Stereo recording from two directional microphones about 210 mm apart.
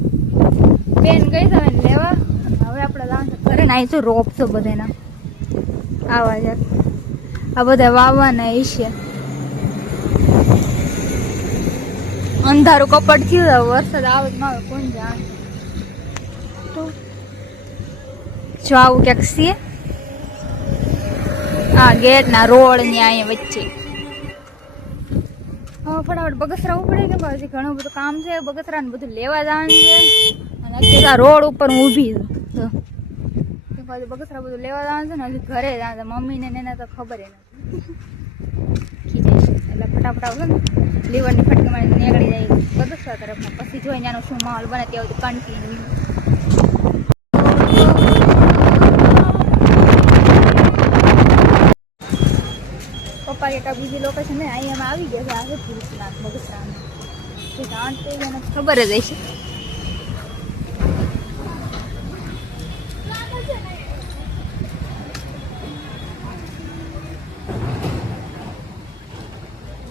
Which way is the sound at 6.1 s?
10° left (ahead or behind).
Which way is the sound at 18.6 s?
5° left (ahead or behind).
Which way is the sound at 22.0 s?
10° left (ahead or behind).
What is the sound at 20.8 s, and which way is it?
Vehicle, 50° right (ahead or behind).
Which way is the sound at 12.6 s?
15° left (ahead or behind).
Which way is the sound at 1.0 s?
5° right (ahead or behind).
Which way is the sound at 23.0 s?
30° left (ahead or behind).